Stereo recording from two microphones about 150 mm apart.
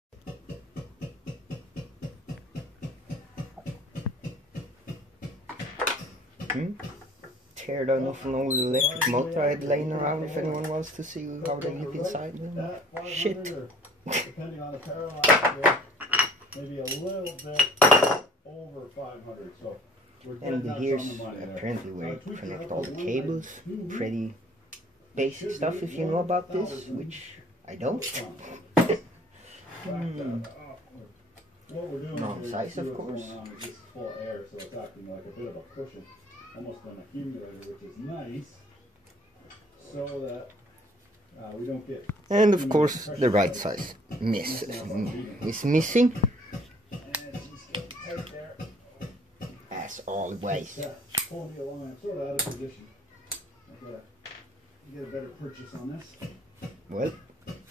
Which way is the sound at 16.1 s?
10° right (ahead or behind).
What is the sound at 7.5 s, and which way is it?
Speech, 50° right (ahead or behind).